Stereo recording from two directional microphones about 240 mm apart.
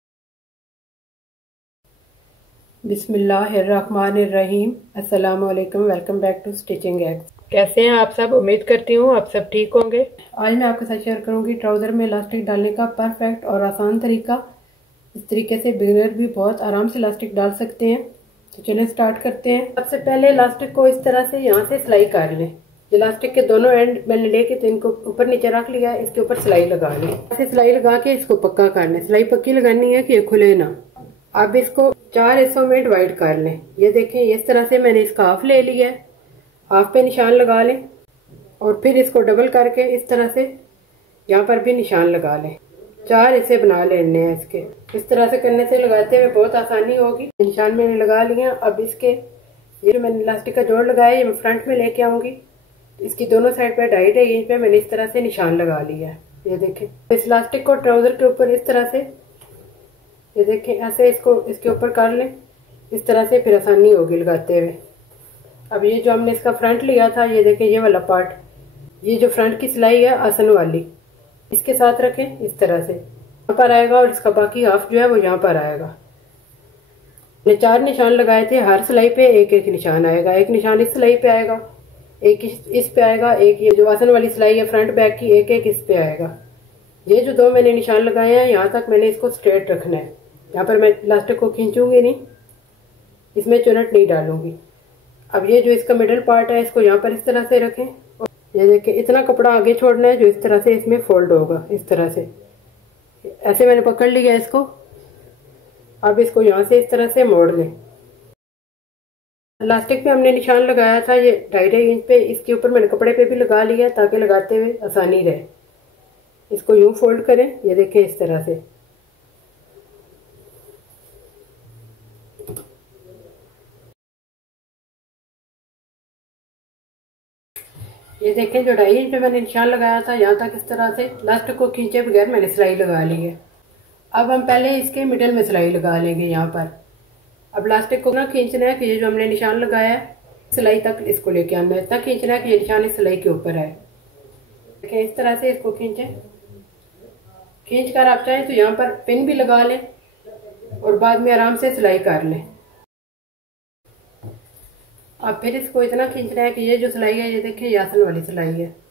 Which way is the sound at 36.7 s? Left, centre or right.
Right.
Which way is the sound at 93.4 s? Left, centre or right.
Left.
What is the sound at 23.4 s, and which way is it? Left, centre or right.
Speech, left.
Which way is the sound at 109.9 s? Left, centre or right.
Left.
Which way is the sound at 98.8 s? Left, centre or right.
Left.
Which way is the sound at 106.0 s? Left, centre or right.
Left.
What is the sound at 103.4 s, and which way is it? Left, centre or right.
Speech, left.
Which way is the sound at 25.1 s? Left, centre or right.
Left.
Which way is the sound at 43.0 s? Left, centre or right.
Right.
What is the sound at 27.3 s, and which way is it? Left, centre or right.
A woman's voice, right.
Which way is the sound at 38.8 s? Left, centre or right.
Right.